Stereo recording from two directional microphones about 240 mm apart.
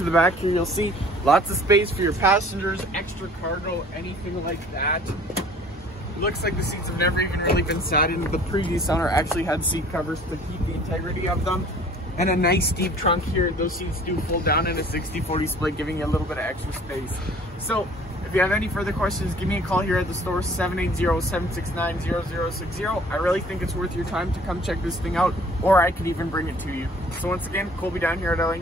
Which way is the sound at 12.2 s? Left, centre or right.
Left.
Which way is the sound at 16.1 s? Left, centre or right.
Centre.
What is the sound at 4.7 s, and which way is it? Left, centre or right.
Speech, left.